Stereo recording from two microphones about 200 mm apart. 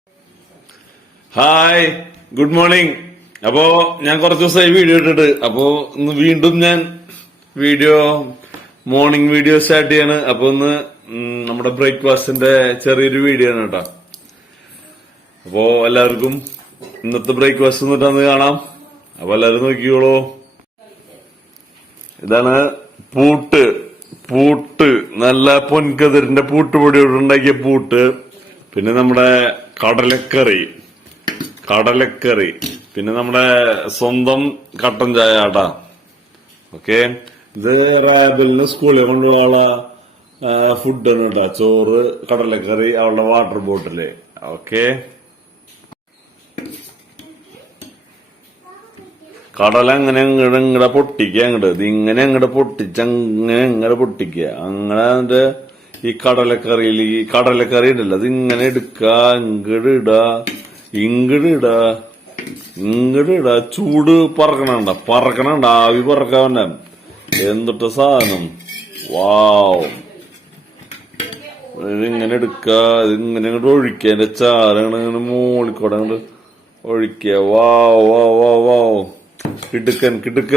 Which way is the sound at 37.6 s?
20° right (ahead or behind).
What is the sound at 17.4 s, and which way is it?
A man's voice, 5° left (ahead or behind).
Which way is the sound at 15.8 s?
Centre (ahead or behind).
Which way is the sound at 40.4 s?
30° right (ahead or behind).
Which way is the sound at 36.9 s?
Centre (ahead or behind).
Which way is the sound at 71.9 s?
Centre (ahead or behind).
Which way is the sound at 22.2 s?
10° left (ahead or behind).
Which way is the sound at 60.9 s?
Centre (ahead or behind).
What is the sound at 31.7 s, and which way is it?
Speech, 5° right (ahead or behind).